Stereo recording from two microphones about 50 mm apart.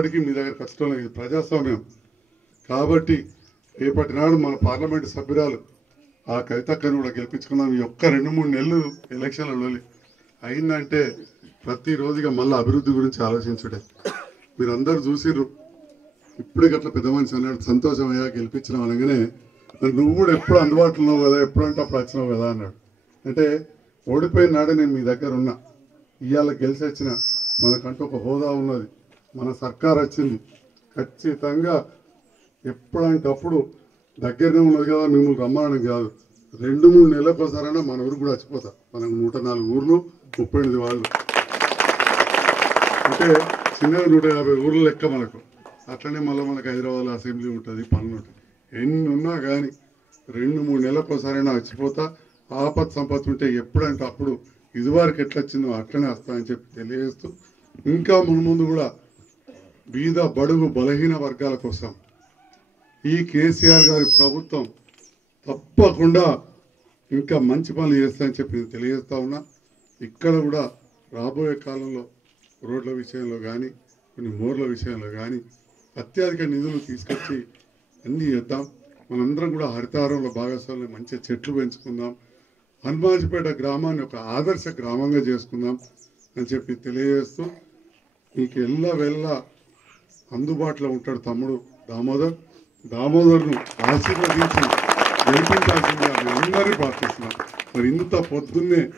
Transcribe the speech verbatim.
మీ దగ్గర ఖచ్చితంగా ఇది ప్రజాస్వామ్యం కాబట్టి రేపటి నాడు మన పార్లమెంటు సభ్యురాలు ఆ కవితక్కను కూడా గెలిపించుకుందాం. ఈ ఒక్క రెండు మూడు నెలలు ఎలక్షన్లలో అయిందంటే ప్రతిరోజుగా మళ్ళీ అభివృద్ధి గురించి ఆలోచించుడే. మీరు అందరూ చూసిర్రు ఇప్పుడే గట్ల పెద్ద మనిషి అన్నాడు సంతోషం అయ్యా గెలిపించినాం అనగానే నువ్వు కూడా ఎప్పుడు అందుబాటులో ఉన్నావు కదా ఎప్పుడంటే అప్పుడు వచ్చినావు కదా అన్నాడు. అంటే ఓడిపోయిన నాడే నేను మీ దగ్గర ఉన్నా, ఇవాళ గెలిచి వచ్చిన మనకంటూ ఒక హోదా ఉన్నది, మన సర్కార్ వచ్చింది, ఖచ్చితంగా ఎప్పుడంటే అప్పుడు దగ్గరనే ఉన్నది కదా మిమ్మల్ని రమ్మనడం కాదు, రెండు మూడు నెలలకు ఒకసారైనా మన ఊరికి కూడా వచ్చిపోతా. మనకు నూట నాలుగు ఊర్లు ముప్పై ఎనిమిది వాళ్ళు అంటే చిన్నగా నూట యాభై ఊర్లు లెక్క మనకు. అట్లనే మళ్ళీ మనకు హైదరాబాద్ అసెంబ్లీ ఉంటుంది, పనులు ఉంటుంది, ఎన్ని ఉన్నా కానీ రెండు మూడు నెలలకు ఒకసారైనా వచ్చిపోతా. ఆపద సంపత్తి ఉంటే ఎప్పుడంటే అప్పుడు ఇదివరకు ఎట్లా వచ్చిందో అట్లనే వస్తా అని చెప్పి తెలియజేస్తూ ఇంకా ముందు ముందు కూడా బీద బడుగు బలహీన వర్గాల కోసం ఈ కేసీఆర్ గారి ప్రభుత్వం తప్పకుండా ఇంకా మంచి పనులు చేస్తాయని చెప్పి నేను తెలియజేస్తా ఉన్నా. ఇక్కడ కూడా రాబోయే కాలంలో రోడ్ల విషయంలో కానీ కొన్ని మోర్ల విషయంలో కానీ అత్యధిక నిధులు తీసుకొచ్చి అన్నీ చేద్దాం. మనందరం కూడా హరితహారంలో భాగస్వామ్యం మంచిగా చెట్లు పెంచుకుందాం, హనుమాన్పేట గ్రామాన్ని ఒక ఆదర్శ గ్రామంగా చేసుకుందాం అని చెప్పి తెలియజేస్తూ మీకు ఎల్ల వెళ్ళ అందుబాటులో ఉంటాడు తమ్ముడు దామోదర్. దామోదర్ను ఆశీర్వదించి గెలిపించాల్సిందిగా అందరినీ ప్రార్థిస్తున్నాం. మరి ఇంత పొద్దున్నే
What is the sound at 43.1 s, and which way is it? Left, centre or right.
Speech, left.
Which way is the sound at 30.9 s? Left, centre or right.
Left.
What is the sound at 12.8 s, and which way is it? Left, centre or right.
A man's voice, centre.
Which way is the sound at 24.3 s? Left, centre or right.
Left.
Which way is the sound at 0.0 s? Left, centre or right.
Left.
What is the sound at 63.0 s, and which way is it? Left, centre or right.
Speech, left.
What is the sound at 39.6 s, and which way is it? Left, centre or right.
Speech, left.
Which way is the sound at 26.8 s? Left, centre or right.
Centre.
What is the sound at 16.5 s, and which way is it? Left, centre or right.
A man's voice, left.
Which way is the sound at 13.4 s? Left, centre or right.
Left.